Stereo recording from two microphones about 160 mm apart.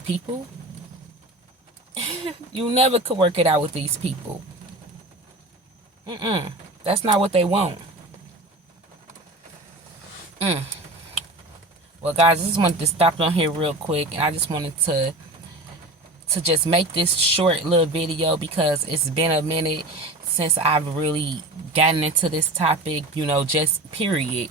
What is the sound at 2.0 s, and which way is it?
Speech, 35° right (ahead or behind).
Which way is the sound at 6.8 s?
35° right (ahead or behind).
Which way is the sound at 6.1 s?
30° right (ahead or behind).